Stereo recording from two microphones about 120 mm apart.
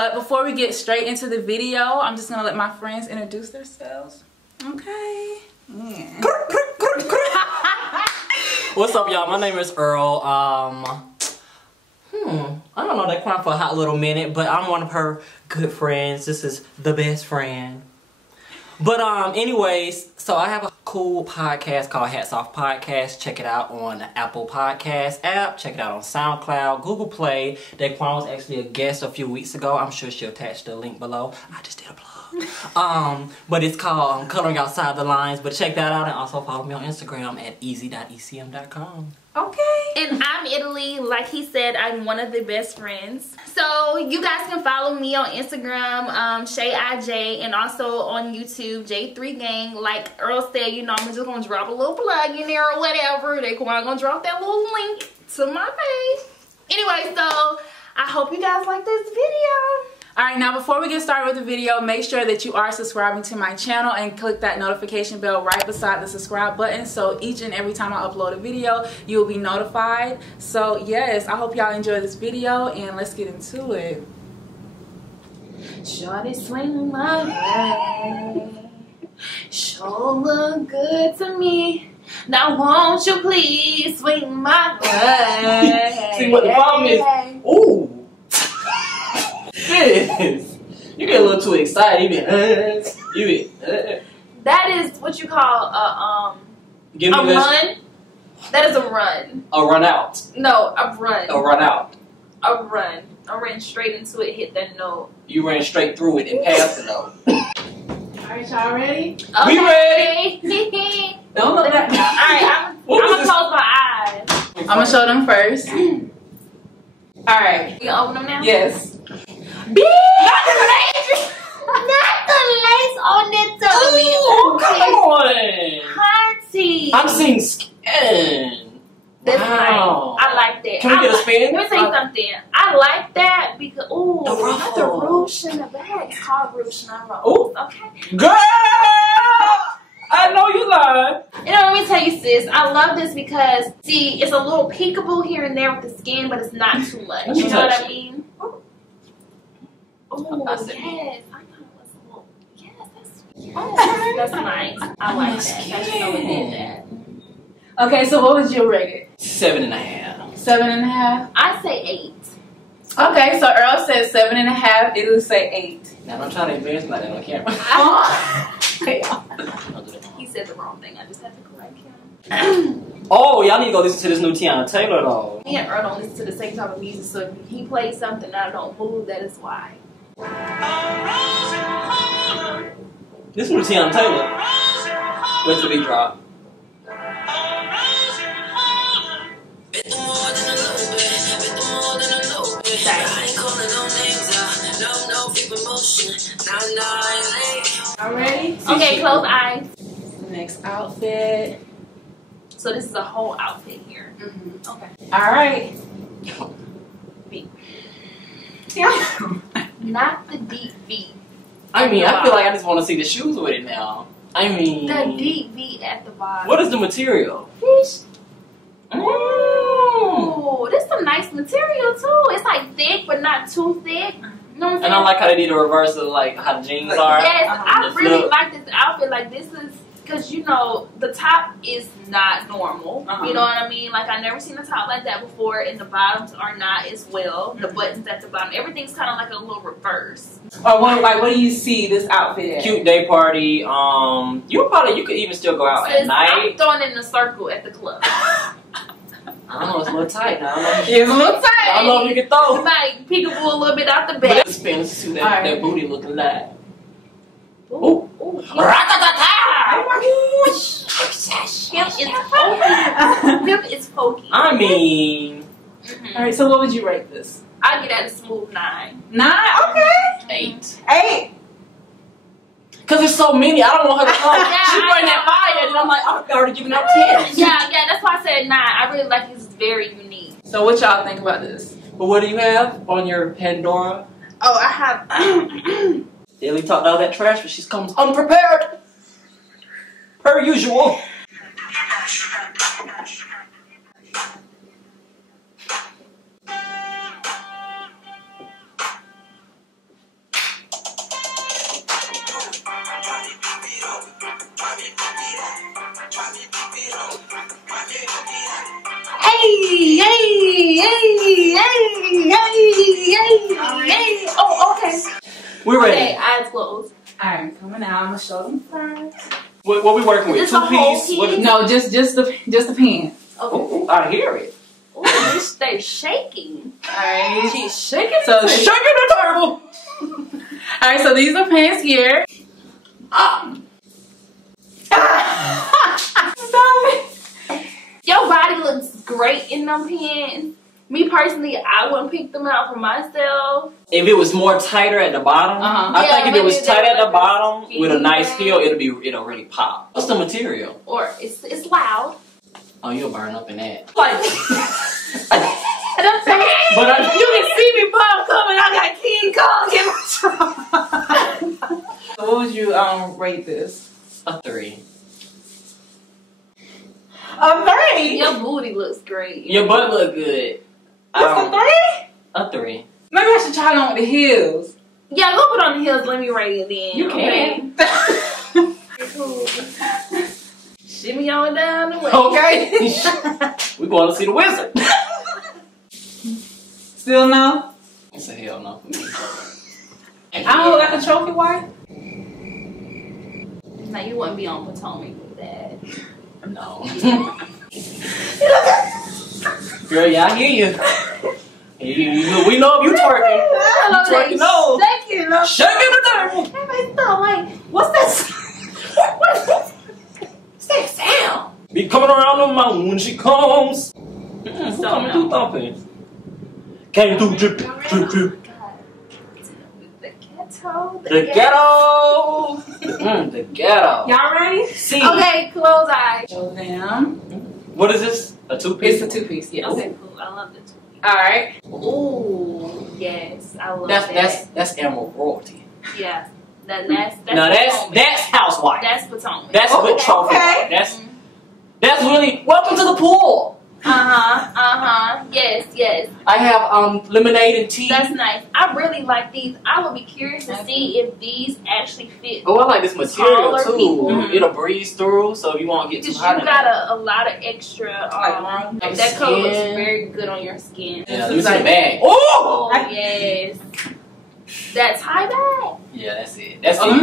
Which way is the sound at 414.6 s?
5° right (ahead or behind).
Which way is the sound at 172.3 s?
5° right (ahead or behind).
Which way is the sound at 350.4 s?
5° right (ahead or behind).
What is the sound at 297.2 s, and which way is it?
Music, 5° right (ahead or behind).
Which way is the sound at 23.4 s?
Centre (ahead or behind).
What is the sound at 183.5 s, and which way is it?
Speech, centre (ahead or behind).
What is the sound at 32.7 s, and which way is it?
Speech, centre (ahead or behind).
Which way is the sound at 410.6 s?
10° right (ahead or behind).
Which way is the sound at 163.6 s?
10° left (ahead or behind).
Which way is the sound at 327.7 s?
5° right (ahead or behind).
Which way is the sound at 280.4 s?
10° left (ahead or behind).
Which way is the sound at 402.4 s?
10° right (ahead or behind).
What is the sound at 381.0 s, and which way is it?
Speech, 5° right (ahead or behind).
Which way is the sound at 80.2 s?
5° right (ahead or behind).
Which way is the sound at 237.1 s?
5° right (ahead or behind).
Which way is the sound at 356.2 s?
5° right (ahead or behind).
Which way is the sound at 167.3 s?
5° right (ahead or behind).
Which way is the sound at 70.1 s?
Centre (ahead or behind).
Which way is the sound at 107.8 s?
30° right (ahead or behind).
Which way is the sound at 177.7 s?
5° right (ahead or behind).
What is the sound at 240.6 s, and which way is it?
Speech, 10° left (ahead or behind).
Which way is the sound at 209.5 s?
10° left (ahead or behind).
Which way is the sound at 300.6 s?
10° right (ahead or behind).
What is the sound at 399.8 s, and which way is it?
A woman's voice, 5° right (ahead or behind).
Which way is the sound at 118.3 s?
10° left (ahead or behind).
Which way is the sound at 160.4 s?
10° left (ahead or behind).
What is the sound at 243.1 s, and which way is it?
A man's voice, 5° right (ahead or behind).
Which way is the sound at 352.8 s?
Centre (ahead or behind).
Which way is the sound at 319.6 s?
5° right (ahead or behind).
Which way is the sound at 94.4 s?
5° right (ahead or behind).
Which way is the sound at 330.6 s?
5° left (ahead or behind).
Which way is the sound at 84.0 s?
10° right (ahead or behind).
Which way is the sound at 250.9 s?
15° left (ahead or behind).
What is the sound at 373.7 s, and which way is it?
Speech, 10° left (ahead or behind).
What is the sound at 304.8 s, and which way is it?
Speech, 10° right (ahead or behind).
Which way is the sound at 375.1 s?
5° right (ahead or behind).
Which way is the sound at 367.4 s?
5° left (ahead or behind).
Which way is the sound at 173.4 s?
10° right (ahead or behind).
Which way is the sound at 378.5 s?
10° left (ahead or behind).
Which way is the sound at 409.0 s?
5° right (ahead or behind).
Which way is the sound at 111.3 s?
20° right (ahead or behind).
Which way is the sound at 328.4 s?
10° right (ahead or behind).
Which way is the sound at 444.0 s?
Centre (ahead or behind).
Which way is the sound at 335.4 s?
10° left (ahead or behind).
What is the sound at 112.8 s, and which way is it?
A woman's voice, 5° right (ahead or behind).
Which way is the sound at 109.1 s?
5° right (ahead or behind).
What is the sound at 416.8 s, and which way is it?
A man's voice, 10° right (ahead or behind).